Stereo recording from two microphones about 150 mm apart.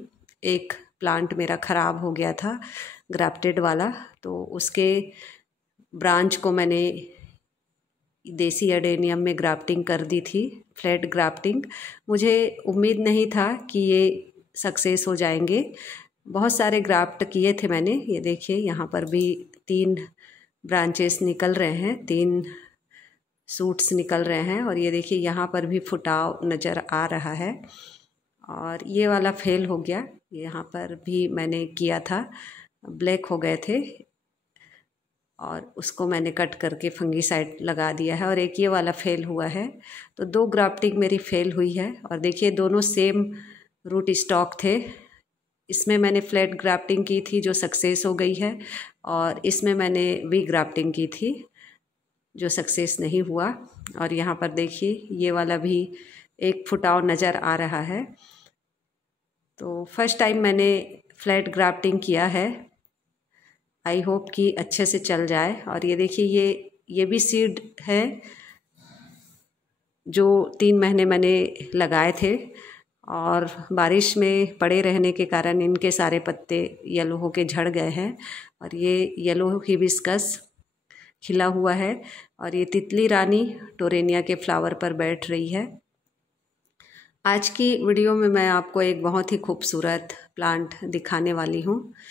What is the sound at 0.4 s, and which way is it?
A woman's voice, 15° left (ahead or behind).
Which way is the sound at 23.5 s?
15° left (ahead or behind).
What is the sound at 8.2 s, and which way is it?
A woman's voice, 15° left (ahead or behind).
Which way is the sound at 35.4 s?
10° left (ahead or behind).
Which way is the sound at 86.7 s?
15° left (ahead or behind).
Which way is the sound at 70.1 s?
5° left (ahead or behind).